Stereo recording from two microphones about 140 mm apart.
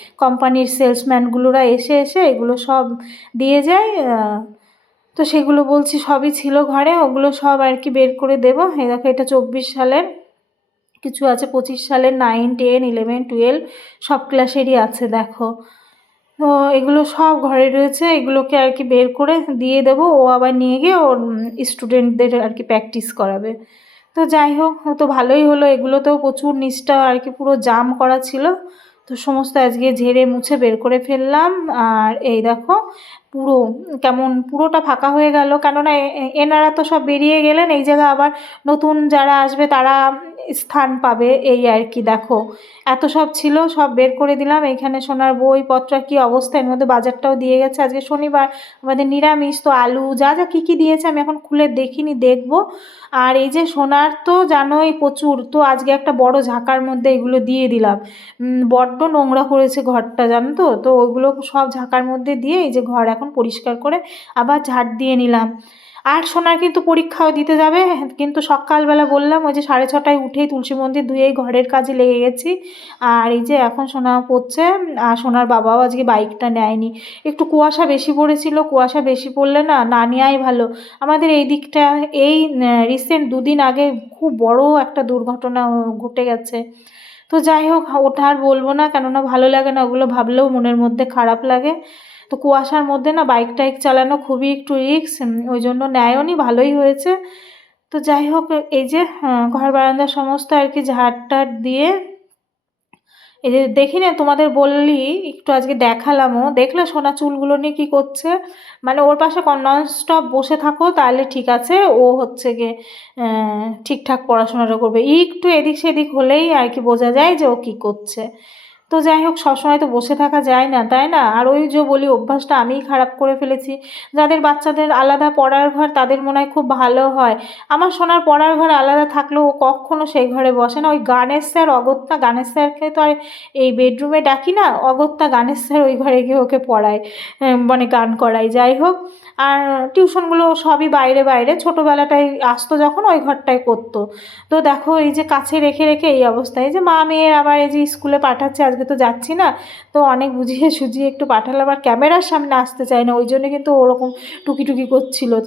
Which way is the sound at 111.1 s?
5° right (ahead or behind).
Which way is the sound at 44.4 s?
5° right (ahead or behind).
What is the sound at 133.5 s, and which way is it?
A woman's voice, 5° right (ahead or behind).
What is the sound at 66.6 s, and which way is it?
A woman's voice, 5° right (ahead or behind).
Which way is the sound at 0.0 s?
10° right (ahead or behind).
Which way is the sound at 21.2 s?
15° right (ahead or behind).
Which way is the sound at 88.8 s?
5° right (ahead or behind).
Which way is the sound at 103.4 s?
5° right (ahead or behind).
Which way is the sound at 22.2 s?
5° right (ahead or behind).